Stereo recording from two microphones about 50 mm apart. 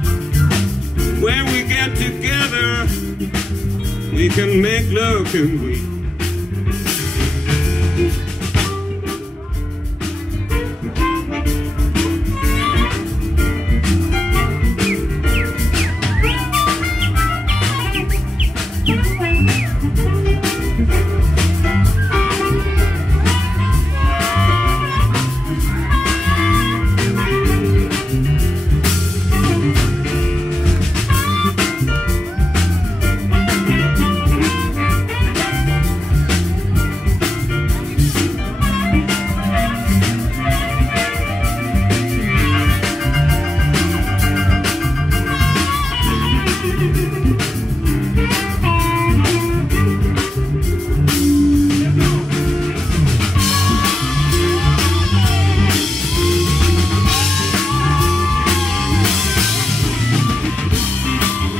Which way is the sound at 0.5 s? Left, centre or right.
Centre.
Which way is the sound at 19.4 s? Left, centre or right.
Centre.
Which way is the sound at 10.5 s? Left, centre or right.
Centre.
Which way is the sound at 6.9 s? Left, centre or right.
Centre.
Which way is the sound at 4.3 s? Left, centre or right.
Centre.